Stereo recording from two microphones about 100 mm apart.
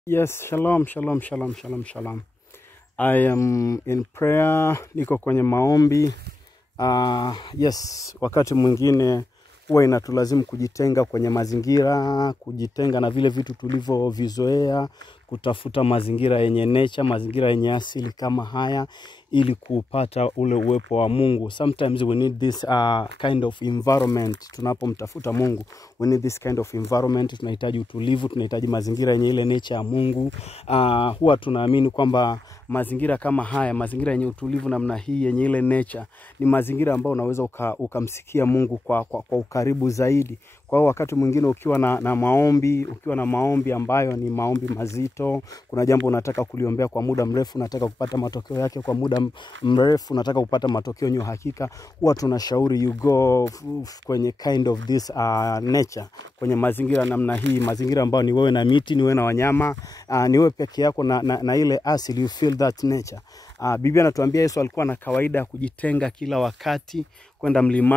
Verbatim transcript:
Yes, shalom, shalom, shalom, shalom, shalom. I am in prayer, niko kwenye maombi. Uh, yes, wakati mwingine huwa inatulazimu kujitenga kwenye mazingira, kujitenga na vile vitu tulivyo vizoea, kutafuta mazingira yenye nature, mazingira yenye asili kama haya ili kupata ule uwepo wa Mungu. Sometimes we need this uh, kind of environment tunapomtafuta Mungu. We need this kind of environment, tunahitaji utulivu, tunahitaji mazingira yenye ile nature ya Mungu. Uh, huwa tunaamini kwamba mazingira kama haya, mazingira yenye utulivu namna hii yenye ile nature ni mazingira ambayo unaweza ukamsikia uka Mungu kwa, kwa kwa ukaribu zaidi. Kwa hiyo wakati mwingine ukiwa na, na maombi, ukiwa na maombi ambayo ni maombi mazito, kuna jambo unataka kuliombea kwa muda mrefu, unataka kupata matokeo yake kwa muda mrefu, unataka kupata matokeo yenye hakika, huwa tunashauri you go kwenye kind of this uh, nature, kwenye mazingira namna hii, mazingira ambayo ni wewe na miti, ni wewe na wanyama, uh, ni wewe peke yako na, na, na ile asili, you feel that nature. Uh, Biblia inatuambia Yesu alikuwa na kawaida ya kujitenga kila wakati kwenda mlimani.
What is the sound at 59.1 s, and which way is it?
Speech, 25° left (ahead or behind).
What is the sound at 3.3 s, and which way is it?
Speech, 35° left (ahead or behind).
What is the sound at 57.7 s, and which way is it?
Speech, 35° left (ahead or behind).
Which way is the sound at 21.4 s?
50° left (ahead or behind).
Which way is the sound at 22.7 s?
50° left (ahead or behind).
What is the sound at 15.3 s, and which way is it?
Speech, 55° left (ahead or behind).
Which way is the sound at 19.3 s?
65° left (ahead or behind).